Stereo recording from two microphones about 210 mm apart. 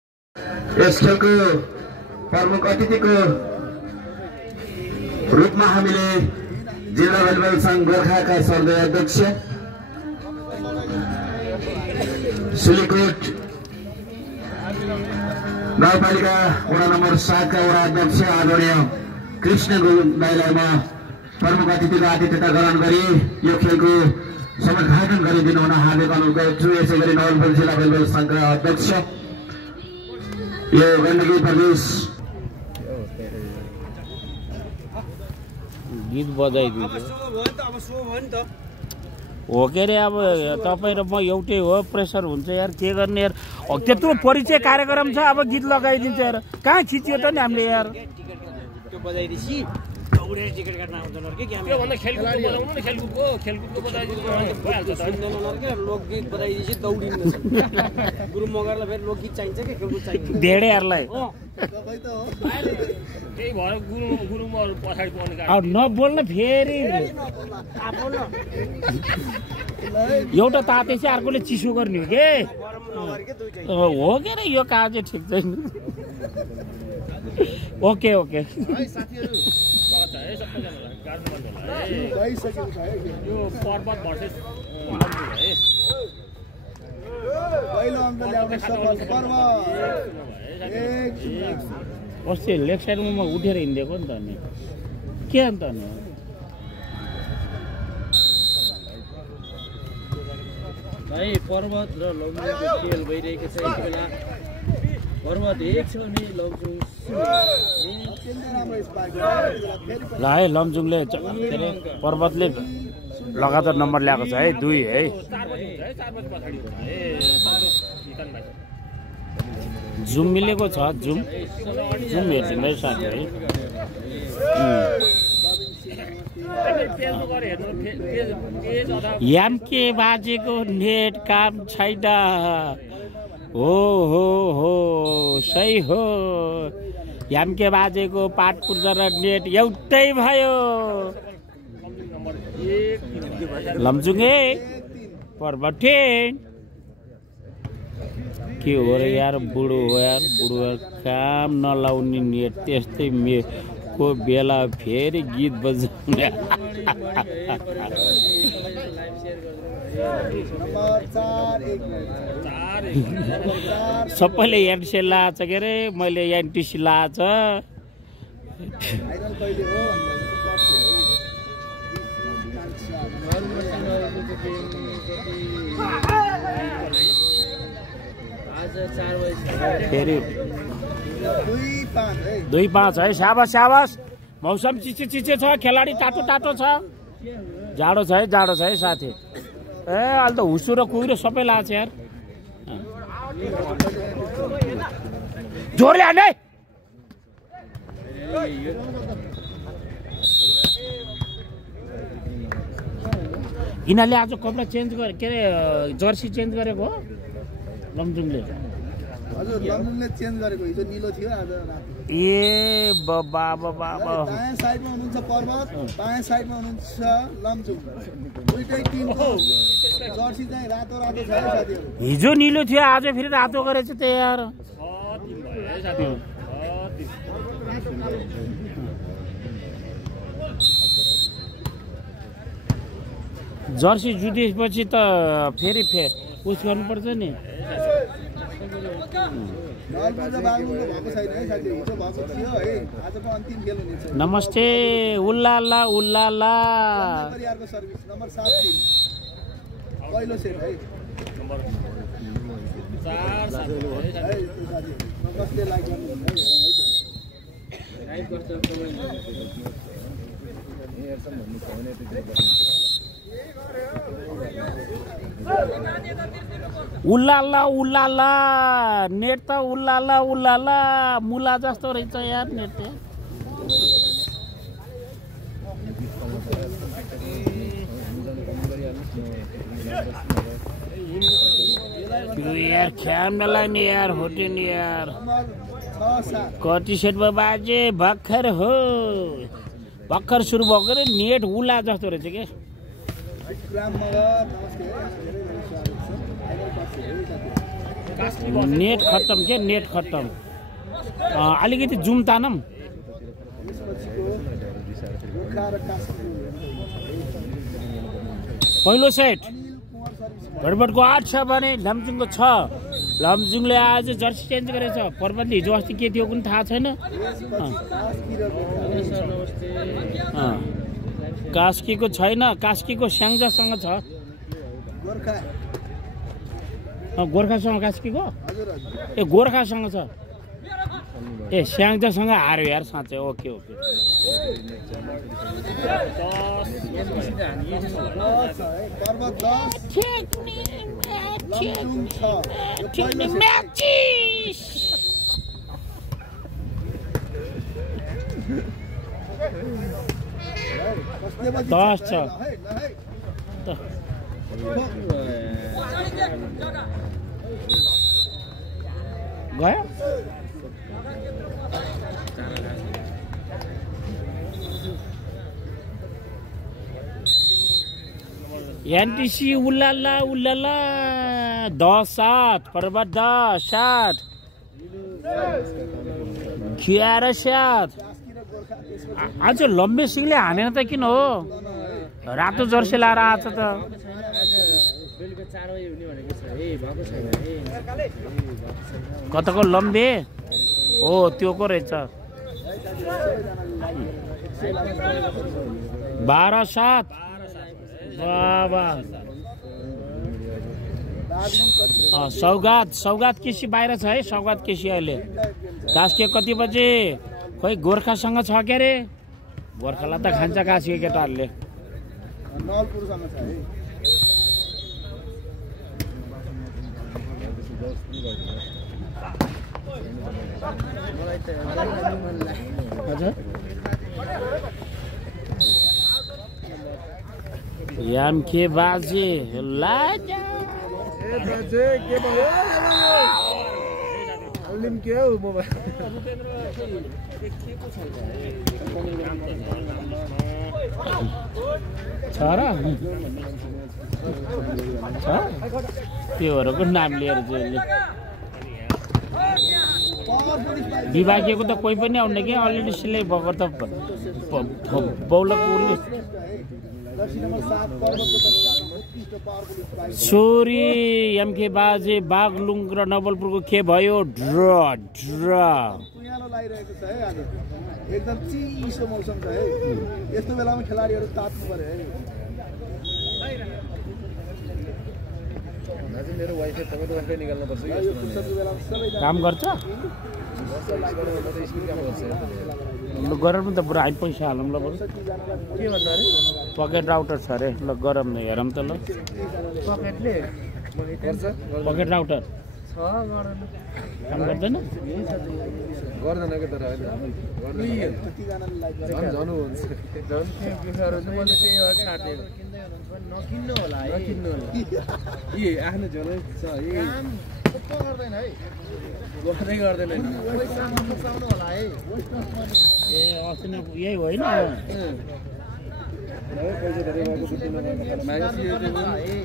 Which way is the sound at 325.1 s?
60° left (ahead or behind).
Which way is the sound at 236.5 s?
40° left (ahead or behind).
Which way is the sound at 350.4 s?
50° left (ahead or behind).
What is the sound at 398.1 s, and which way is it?
Speech, 40° left (ahead or behind).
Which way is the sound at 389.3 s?
Centre (ahead or behind).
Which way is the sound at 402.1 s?
35° left (ahead or behind).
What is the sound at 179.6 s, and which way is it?
Speech, 10° left (ahead or behind).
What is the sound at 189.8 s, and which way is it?
Speech, 15° left (ahead or behind).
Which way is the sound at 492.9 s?
60° left (ahead or behind).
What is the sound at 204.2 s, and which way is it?
Speech, 30° left (ahead or behind).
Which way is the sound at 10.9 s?
55° right (ahead or behind).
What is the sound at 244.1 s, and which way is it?
Speech, 25° left (ahead or behind).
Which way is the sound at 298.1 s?
45° left (ahead or behind).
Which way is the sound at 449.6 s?
55° left (ahead or behind).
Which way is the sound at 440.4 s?
45° left (ahead or behind).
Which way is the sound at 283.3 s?
25° left (ahead or behind).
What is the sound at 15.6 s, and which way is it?
A man's voice, 55° right (ahead or behind).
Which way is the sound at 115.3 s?
55° left (ahead or behind).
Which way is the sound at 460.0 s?
40° left (ahead or behind).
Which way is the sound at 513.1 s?
40° left (ahead or behind).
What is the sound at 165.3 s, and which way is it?
Speech, 30° left (ahead or behind).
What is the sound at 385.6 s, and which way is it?
Speech, 60° left (ahead or behind).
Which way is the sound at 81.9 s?
50° left (ahead or behind).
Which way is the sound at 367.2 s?
10° right (ahead or behind).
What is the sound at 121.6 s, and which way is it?
Speech, 50° left (ahead or behind).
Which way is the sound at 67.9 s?
60° left (ahead or behind).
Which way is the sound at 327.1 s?
35° left (ahead or behind).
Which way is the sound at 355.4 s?
55° left (ahead or behind).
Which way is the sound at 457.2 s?
55° left (ahead or behind).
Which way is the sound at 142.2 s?
50° left (ahead or behind).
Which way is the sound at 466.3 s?
60° left (ahead or behind).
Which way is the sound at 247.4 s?
60° left (ahead or behind).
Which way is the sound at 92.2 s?
35° left (ahead or behind).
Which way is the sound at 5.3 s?
55° right (ahead or behind).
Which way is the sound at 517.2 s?
50° left (ahead or behind).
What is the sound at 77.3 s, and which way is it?
Speech, 30° left (ahead or behind).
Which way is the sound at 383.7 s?
60° left (ahead or behind).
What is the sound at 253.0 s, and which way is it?
Speech, 45° left (ahead or behind).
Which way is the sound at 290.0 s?
25° left (ahead or behind).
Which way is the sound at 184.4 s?
30° left (ahead or behind).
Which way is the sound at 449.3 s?
55° left (ahead or behind).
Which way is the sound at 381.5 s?
60° left (ahead or behind).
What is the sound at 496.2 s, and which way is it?
Speech, 55° right (ahead or behind).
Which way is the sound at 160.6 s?
60° left (ahead or behind).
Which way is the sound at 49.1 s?
25° right (ahead or behind).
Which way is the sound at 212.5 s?
15° left (ahead or behind).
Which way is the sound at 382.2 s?
5° left (ahead or behind).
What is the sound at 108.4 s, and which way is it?
Speech, 60° left (ahead or behind).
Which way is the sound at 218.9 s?
55° left (ahead or behind).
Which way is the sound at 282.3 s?
30° left (ahead or behind).